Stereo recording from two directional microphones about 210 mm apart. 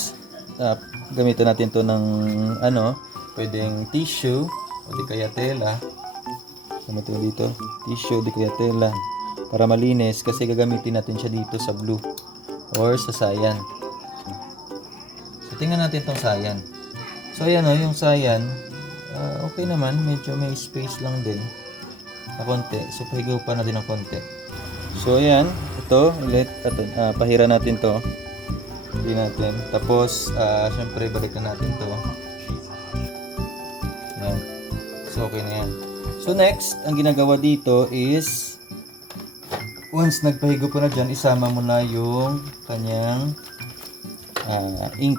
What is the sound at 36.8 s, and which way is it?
Speech, 30° right (ahead or behind).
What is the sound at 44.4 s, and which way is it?
Speech, 25° right (ahead or behind).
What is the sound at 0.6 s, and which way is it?
Speech, 30° right (ahead or behind).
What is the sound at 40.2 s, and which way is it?
Speech, 15° right (ahead or behind).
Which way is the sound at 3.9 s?
20° right (ahead or behind).